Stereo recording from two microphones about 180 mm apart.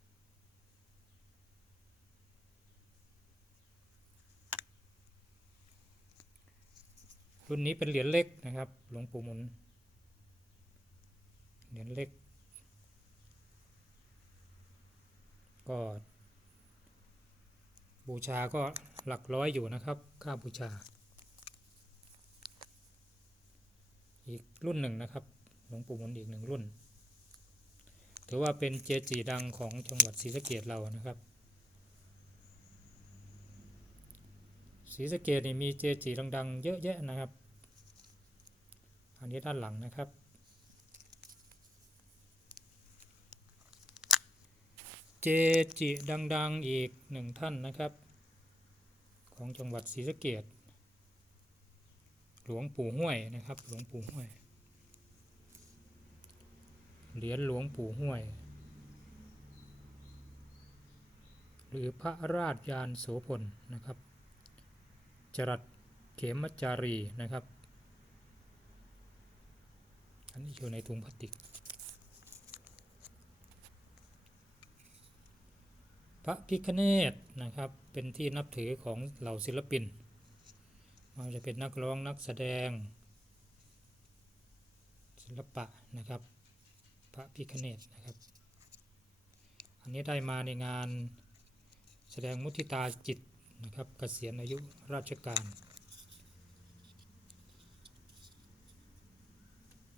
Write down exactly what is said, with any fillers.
รุ่นนี้เป็นเหรียญเล็กนะครับหลวงปู่หมุนเหรียญเล็กก็บูชาก็หลักร้อยอยู่นะครับค่าบูชาอีกรุ่นหนึ่งนะครับหลวงปู่หมุนอีกหนึ่งรุ่นถือว่าเป็นเจจิดังของจังหวัดศรีสะเกษเรานะครับศรีสะเกษนี่มีเจจิดังๆเยอะแยะนะครับอันนี้ด้านหลังนะครับเจจิดังๆอีกหนึ่งท่านนะครับของจังหวัดศรีสะเกษหลวงปู่ห้วยนะครับหลวงปู่ห้วยเหรียญหลวงปู่ห้วยหรือพระราชยานโสพลนะครับจรัสเขมจารีนะครับอันนี้อยู่ในถุงพลาสติกพระพิฆเนศนะครับเป็นที่นับถือของเหล่าศิลปินไม่ว่าจะเป็นนักร้องนักแสดงศิลปะนะครับพระพิฆเนศนะครับอันนี้ได้มาในงานแสดงมุทิตาจิตนะครับเกษียณอายุราชการ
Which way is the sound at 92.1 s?
Centre (ahead or behind).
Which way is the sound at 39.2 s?
5° left (ahead or behind).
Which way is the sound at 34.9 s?
10° right (ahead or behind).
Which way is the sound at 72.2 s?
10° right (ahead or behind).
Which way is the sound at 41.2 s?
55° right (ahead or behind).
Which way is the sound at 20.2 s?
Centre (ahead or behind).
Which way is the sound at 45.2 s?
10° right (ahead or behind).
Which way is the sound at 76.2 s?
5° right (ahead or behind).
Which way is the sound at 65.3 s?
5° left (ahead or behind).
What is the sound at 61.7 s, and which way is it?
A man's voice, 5° left (ahead or behind).